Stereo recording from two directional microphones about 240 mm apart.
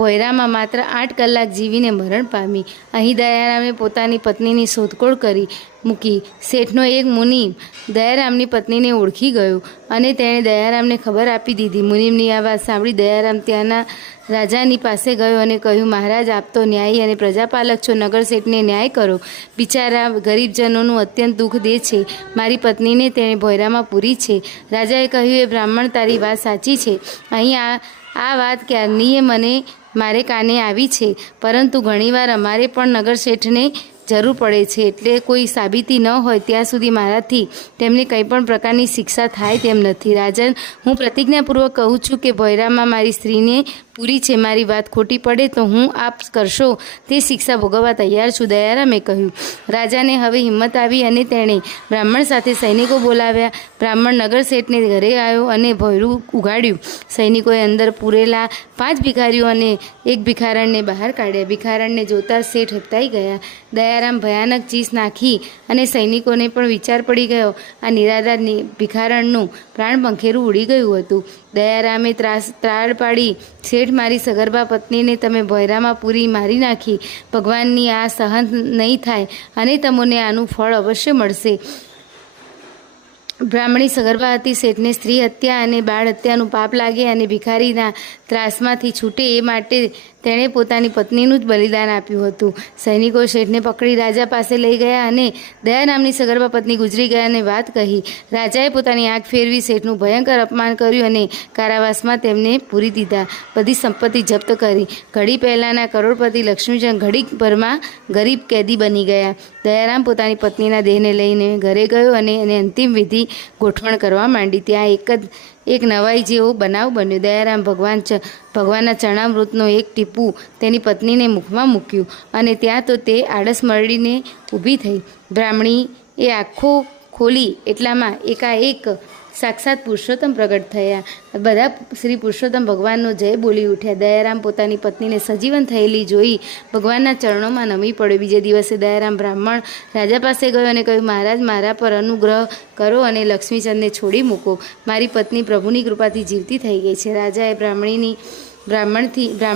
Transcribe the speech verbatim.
ભોયરામાં માત્ર આઠ કલાક જીવીને મરણ પામી. અહીં દયારામે પોતાની પત્નીની શોધખોળ કરી મૂકી. શેઠનો એક મુનિમ દયારામની પત્નીને ઓળખી ગયો અને તેણે દયારામને ખબર આપી દીધી. મુનિમની આ વાત સાંભળી દયારામ ત્યાંના રાજાની પાસે ગયો અને કહ્યું, મહારાજ, આપ તો ન્યાયી અને પ્રજાપાલક છો, નગર શેઠને ન્યાય કરો. બિચારા ગરીબજનોનું અત્યંત દુઃખ દે છે. મારી પત્નીને તેણે ભોયરામાં પૂરી છે. રાજાએ કહ્યું, એ બ્રાહ્મણ, તારી વાત સાચી છે. અહીં આ આ વાત ક્યારની મને મારે કાને આવી છે, પરંતુ ઘણીવાર અમારે પણ નગર શેઠને જરૂર પડે છે, એટલે કોઈ સાબિતી ન હોય ત્યાં સુધી મારાથી તેમને કંઈ પણ પ્રકારની શિક્ષા થાય તેમ નથી. રાજન, હું પ્રતિજ્ઞાપૂર્વક કહું છું કે ભોયરામાં મારી સ્ત્રીને પૂરી છે. મારી વાત ખોટી પડે તો હું આપ કરશો તે શિક્ષા ભોગવવા તૈયાર છું. દયારામે કહ્યું. રાજાને હવે હિંમત આવી અને તેણે બ્રાહ્મણ સાથે સૈનિકો બોલાવ્યા. બ્રાહ્મણ નગર શેઠને ઘરે આવ્યો અને ભોયરું ઉગાડ્યું. સૈનિકોએ અંદર પૂરેલા પાંચ ભિખારીઓ અને એક ભિખારણને બહાર કાઢ્યા. ભિખારણને જોતા શેઠ હબતાઈ ગયા. દયારામ ભયાનક ચીસ નાખી અને સૈનિકોને પણ વિચાર પડી ગયો. આ નિરાધાર ભિખારણનું પ્રાણ પંખેરું ઉડી ગયું હતું. દયારામે ત્રાસ ત્રાળ પાડી, શેઠ, મારી સગર્ભા પત્નીને તમે ભોયરામાં પૂરી મારી નાખી. ભગવાનની આ સહન નહીં થાય અને તમને આનું ફળ અવશ્ય મળશે. બ્રાહ્મણી સગર્ભા હતી. શેઠને સ્ત્રી હત્યા અને બાળ હત્યાનું પાપ લાગે અને ભિખારીના ત્રાસમાંથી છૂટે એ માટે તેણે પોતાની પત્નીનું જ બલિદાન આપ્યું હતું. સૈનિકો શેઠને પકડી રાજા પાસે લઈ ગયા અને દયા નામની સગર્ભા પત્ની ગુજરી ગયા અને વાત કહી. રાજાએ પોતાની આંખ ફેરવી શેઠનું ભયંકર અપમાન કર્યું અને કારાવાસમાં તેમને પૂરી દીધા. બધી સંપત્તિ જપ્ત કરી. ઘડી પહેલાંના કરોડપતિ લક્ષ્મીચંદ ઘડીક ભરમાં ગરીબ કેદી બની ગયા. દયારામ પોતાની પત્નીના દેહને લઈને ઘરે ગયો અને એને અંતિમ વિધિ ગોઠવણ કરવા માંડી. ત્યાં એક જ એક નવાઈ જેવો બનાવ બન્યો. દયારામ ભગવાન ભગવાનના ચરણામૃતનો એક ટીપું તેની પત્નીને મુખમાં મૂક્યું અને ત્યાં તો તે આળસ મરડીને ઊભી થઈ. બ્રાહ્મણી એ આંખો ખોલી એટલામાં એકાએક સાક્ષાત પુરુષોત્તમ પ્રગટ થયા. બધા શ્રી પુરુષોત્તમ ભગવાનનો જય બોલી ઉઠ્યા. દયારામ પોતાની પત્નીને સજીવન થયેલી જોઈ ભગવાનના ચરણોમાં નમી પડ્યો. બીજે દિવસે દયારામ બ્રાહ્મણ રાજા પાસે ગયો અને કહ્યું, મહારાજ, મારા પર અનુગ્રહ કરો અને લક્ષ્મીચંદને છોડી મૂકો. મારી પત્ની પ્રભુની કૃપાથી જીવતી થઈ ગઈ છે. રાજાએ બ્રાહ્મણીની બ્રાહ્મણથી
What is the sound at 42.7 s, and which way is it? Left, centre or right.
A woman's voice, right.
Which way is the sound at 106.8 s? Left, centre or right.
Right.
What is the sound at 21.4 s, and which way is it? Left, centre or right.
A woman's voice, right.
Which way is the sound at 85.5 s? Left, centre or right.
Right.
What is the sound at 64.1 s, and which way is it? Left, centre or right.
A woman's voice, right.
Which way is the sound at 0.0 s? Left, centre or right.
Right.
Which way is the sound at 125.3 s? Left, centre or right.
Right.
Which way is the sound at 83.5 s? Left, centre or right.
Right.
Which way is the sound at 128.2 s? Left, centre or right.
Right.